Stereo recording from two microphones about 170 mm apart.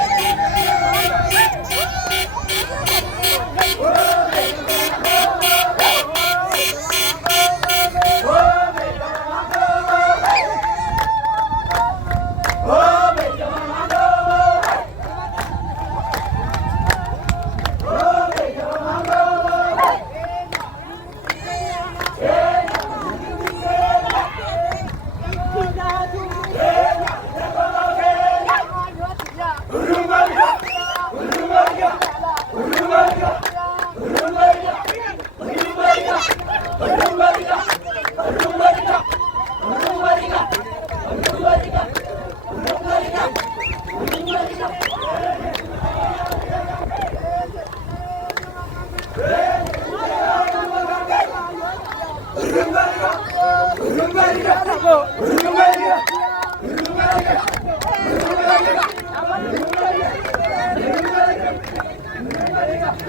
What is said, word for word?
Hallelujah.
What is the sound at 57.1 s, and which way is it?
Crowd, 80° right.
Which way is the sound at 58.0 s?
75° right (ahead or behind).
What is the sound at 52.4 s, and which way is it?
Crowd, centre (ahead or behind).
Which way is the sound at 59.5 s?
60° right (ahead or behind).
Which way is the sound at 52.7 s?
20° left (ahead or behind).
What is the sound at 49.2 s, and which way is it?
Crowd, 15° left (ahead or behind).